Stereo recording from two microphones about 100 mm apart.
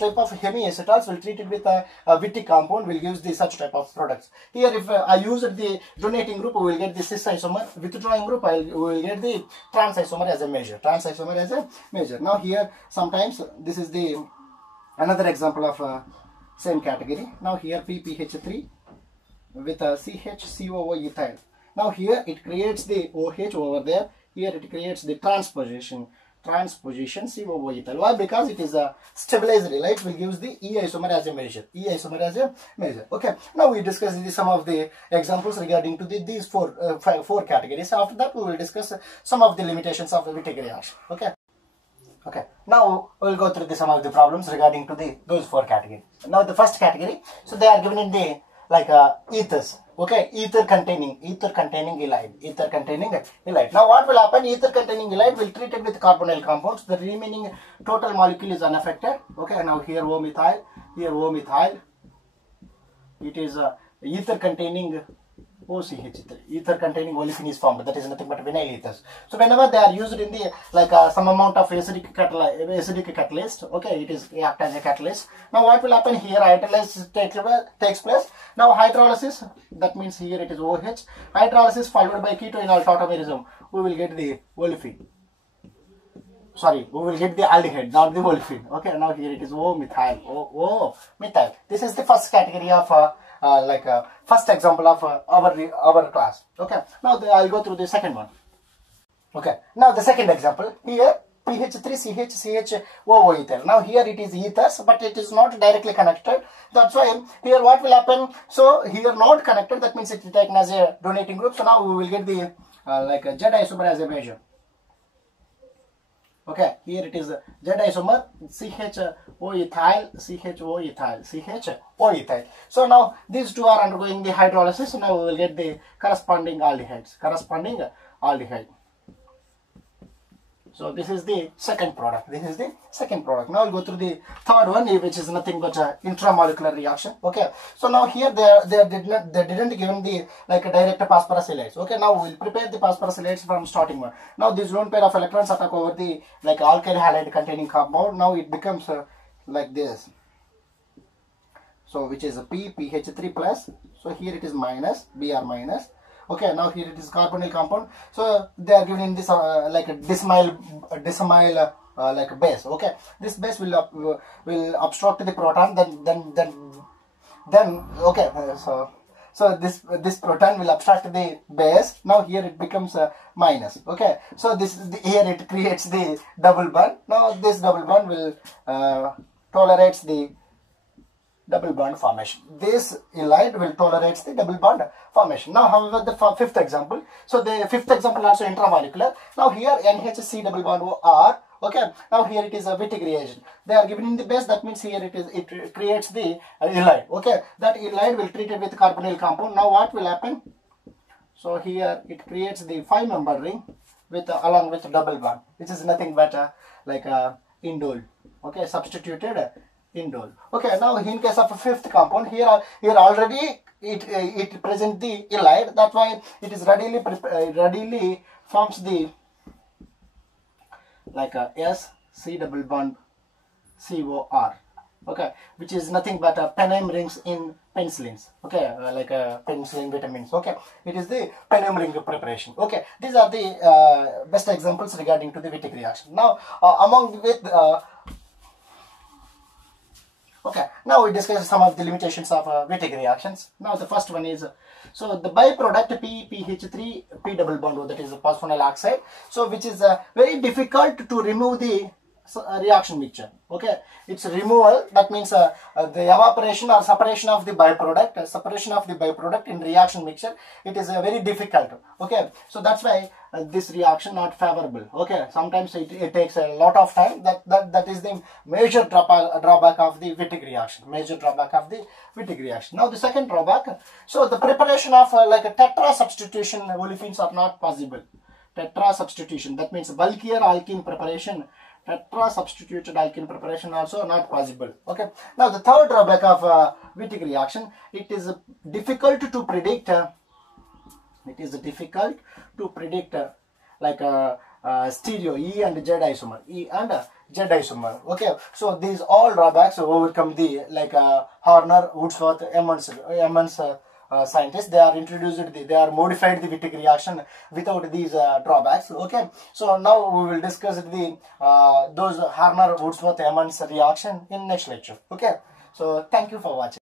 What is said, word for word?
type of hemiacetals will treat it with a, a Wittig compound, will use the such type of products. Here if uh, I use the donating group, we will get the cis isomer. Withdrawing group, I will, we will get the trans isomer as a measure. Trans isomer as a measure. Now here sometimes this is the another example of uh, same category. Now here P P H three with a C H C O O ethyl. Now here it creates the O H over there. Here it creates the transposition. Transposition C O O ethyl. Why? Because it is a stabilizer, right? Will gives the E isomer as a measure. E isomer as a measure. Okay. Now we discuss some of the examples regarding to the, these four uh, five, four categories. After that, we will discuss some of the limitations of the Wittig reaction. Okay. Okay. Now we will go through the, some of the problems regarding to the those four categories. Now the first category. So they are given in the like uh, ethers. Okay, ether containing, ether containing halide, ether containing halide. Now what will happen? Ether containing halide will treat it with carbonyl compounds. The remaining total molecule is unaffected. Okay, now here O methyl, here O methyl. It is uh, ether containing O C H three, ether containing olefin is formed. That is nothing but vinyl ethers. So whenever they are used in the like uh, some amount of acidic catalyst, acidic catalyst, okay, it is act as a catalyst. Now what will happen here? Hydrolysis take, takes place. Now hydrolysis, that means here it is O H. Hydrolysis followed by ketoenol tautomerism. We will get the olefin. Sorry, we will get the aldehyde, not the olefin. Okay, now here it is O methyl. O, O methyl. This is the first category of uh, uh, like uh, first example of uh, our our class. Okay, now the, I'll go through the second one. Okay, now the second example here. P H three C H C H O O ethyl. Now here it is ethers, but it is not directly connected. That's why here what will happen? So here not connected, that means it is taken as a donating group. So now we will get the uh, like a Z isomer as a measure. Okay, here it is Z isomer C H O ethyl, C H O ethyl, C H O ethyl. So now these two are undergoing the hydrolysis. So now we will get the corresponding aldehydes, corresponding aldehyde. So this is the second product. This is the second product. Now we'll go through the third one, which is nothing but a intramolecular reaction. Okay. So now here they they did not they didn't given the like a direct phosphorus halides. Okay. Now we'll prepare the phosphorus halides from starting one. Now this lone pair of electrons attack over the like alkyl halide containing compound. Now it becomes uh, like this. So which is a P P H three plus. So here it is minus Br minus. Okay, now here it is carbonyl compound. So they are given in this uh, like a disamyl, uh, disamyl uh, uh, like a base. Okay, this base will uh, will obstruct the proton. Then then then Then, okay, so so this this proton will obstruct the base. Now here it becomes a minus. Okay, so this the, here it creates the double bond. Now this double bond will uh, tolerates the double bond formation. This halide will tolerate the double bond formation. Now, however, the fifth example. So the fifth example also intramolecular. Now here N H C double bond R. Okay. Now here it is a Wittig reagent. They are given in the base. That means here it is it creates the uh, halide. Okay. That halide will treat it with carbonyl compound. Now what will happen? So here it creates the five membered ring with uh, along with double bond, which is nothing but uh, like a indole. Okay, substituted. Uh, indole. Okay, now in case of a fifth compound, here here already it uh, it presents the halide. That's why it is readily uh, readily forms the like a S C double bond C O R. Okay, which is nothing but a penime rings in penicillins. Okay, uh, like a penicillin vitamins. Okay, it is the penime ring preparation. Okay, these are the uh, best examples regarding to the Wittig reaction. Now, uh, among with uh, Okay, now we discuss some of the limitations of uh, Wittig reactions. Now the first one is, uh, so the byproduct P P H three P double bond O, that is a phosphonyl oxide, so which is uh, very difficult to remove the uh, reaction mixture. Okay, its removal, that means uh, uh, the evaporation or separation of the byproduct, uh, separation of the byproduct in reaction mixture, it is uh, very difficult. Okay, so that's why uh, this reaction not favorable. Okay, sometimes it, it takes a lot of time. That that that is the major drawback drawback of the Wittig reaction. Major drawback of the Wittig reaction. Now the second drawback. So the preparation of uh, like a tetra substitution olefins are not possible. Tetra substitution, that means bulkier alkene preparation. Tetra substituted alkene preparation also not possible. Okay. Now the third drawback of uh, Wittig reaction, it is uh, difficult to predict. Uh, it is difficult to predict uh, like a uh, uh, stereo E and Z isomer, E and uh, Z isomer. Okay. So these all drawbacks overcome the like uh, Horner, Woodsworth, Emmons, Emmons uh, Uh, scientists. They are introduced, the, they are modified the Wittig reaction without these uh, drawbacks. Okay, so now we will discuss the uh, those Horner, Woodsworth, Emmons reaction in next lecture. Okay, so thank you for watching.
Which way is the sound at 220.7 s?
5° left (ahead or behind).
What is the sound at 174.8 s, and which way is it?
Speech, 40° left (ahead or behind).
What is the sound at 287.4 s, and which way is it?
Speech, centre (ahead or behind).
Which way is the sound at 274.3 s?
20° left (ahead or behind).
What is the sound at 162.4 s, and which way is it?
Speech, 30° left (ahead or behind).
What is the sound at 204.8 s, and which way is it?
Speech, 30° left (ahead or behind).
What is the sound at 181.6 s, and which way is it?
Speech, 10° left (ahead or behind).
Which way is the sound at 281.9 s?
10° left (ahead or behind).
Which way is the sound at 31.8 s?
30° left (ahead or behind).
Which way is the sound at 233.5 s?
30° left (ahead or behind).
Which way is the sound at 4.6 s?
15° left (ahead or behind).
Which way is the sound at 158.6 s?
25° left (ahead or behind).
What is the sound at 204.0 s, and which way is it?
Speech, 5° left (ahead or behind).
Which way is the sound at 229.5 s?
25° left (ahead or behind).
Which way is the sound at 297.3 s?
20° left (ahead or behind).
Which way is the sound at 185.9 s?
Centre (ahead or behind).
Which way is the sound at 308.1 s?
20° left (ahead or behind).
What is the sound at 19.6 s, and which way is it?
Speech, 15° left (ahead or behind).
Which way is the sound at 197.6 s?
Centre (ahead or behind).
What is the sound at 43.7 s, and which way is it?
Speech, 25° left (ahead or behind).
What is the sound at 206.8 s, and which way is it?
Speech, 15° right (ahead or behind).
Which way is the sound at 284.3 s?
15° left (ahead or behind).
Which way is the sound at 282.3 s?
5° right (ahead or behind).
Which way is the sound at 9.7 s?
35° left (ahead or behind).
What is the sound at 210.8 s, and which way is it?
Speech, 10° left (ahead or behind).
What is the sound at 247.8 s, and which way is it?
Speech, 5° left (ahead or behind).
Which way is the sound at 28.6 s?
20° left (ahead or behind).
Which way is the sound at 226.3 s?
10° left (ahead or behind).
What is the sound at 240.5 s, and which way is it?
Speech, 15° left (ahead or behind).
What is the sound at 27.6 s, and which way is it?
Speech, 15° right (ahead or behind).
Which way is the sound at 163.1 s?
20° left (ahead or behind).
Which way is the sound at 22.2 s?
5° left (ahead or behind).